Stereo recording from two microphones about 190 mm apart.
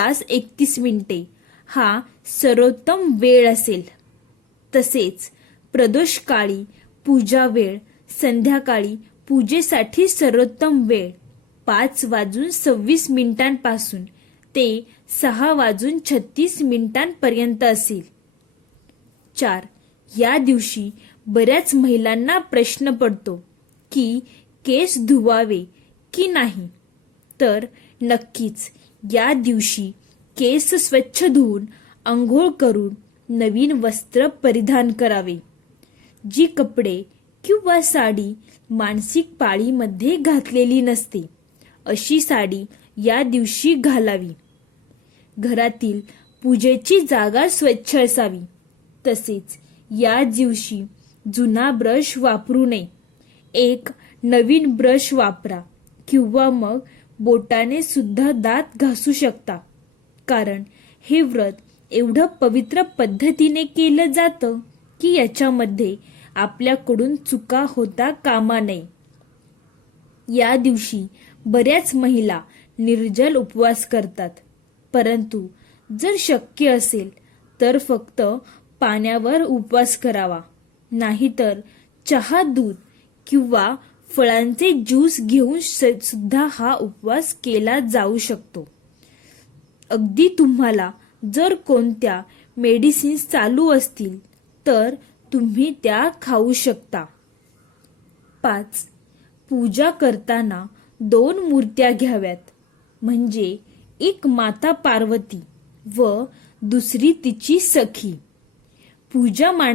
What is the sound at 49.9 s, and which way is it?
A woman's voice, 50° left (ahead or behind).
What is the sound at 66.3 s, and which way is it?
A woman's voice, 50° left (ahead or behind).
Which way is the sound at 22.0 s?
50° left (ahead or behind).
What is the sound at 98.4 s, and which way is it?
A woman's voice, 50° left (ahead or behind).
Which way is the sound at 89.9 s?
50° left (ahead or behind).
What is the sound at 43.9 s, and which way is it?
A woman's voice, 50° left (ahead or behind).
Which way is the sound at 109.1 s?
50° left (ahead or behind).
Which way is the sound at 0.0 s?
50° left (ahead or behind).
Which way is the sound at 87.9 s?
50° left (ahead or behind).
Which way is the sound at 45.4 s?
50° left (ahead or behind).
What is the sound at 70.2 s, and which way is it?
A woman's voice, 50° left (ahead or behind).